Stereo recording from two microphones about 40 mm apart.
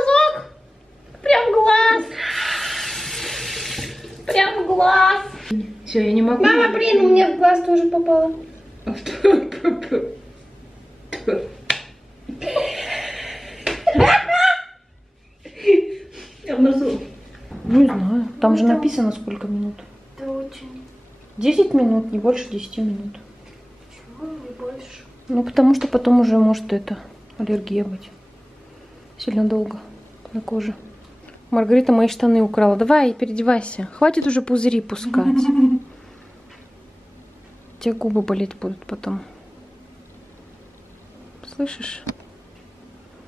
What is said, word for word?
Глазок. Прям глаз. Прям глаз. Все, я не могу. Мама, блин, у меня в глаз тоже попало. Я внизу. Не знаю. Там же написано сколько минут. Да очень. десять минут, не больше десяти минут. Почему не больше? Ну потому что потом уже может это аллергия быть. Сильно долго на коже. Маргарита мои штаны украла. Давай, переодевайся. Хватит уже пузыри пускать. У тебя губы болеть будут потом. Слышишь?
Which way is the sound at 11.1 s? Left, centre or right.
Centre.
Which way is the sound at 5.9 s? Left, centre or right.
Centre.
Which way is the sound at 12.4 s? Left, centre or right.
Centre.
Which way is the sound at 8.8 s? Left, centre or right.
Centre.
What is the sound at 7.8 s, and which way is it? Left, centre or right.
A woman's voice, centre.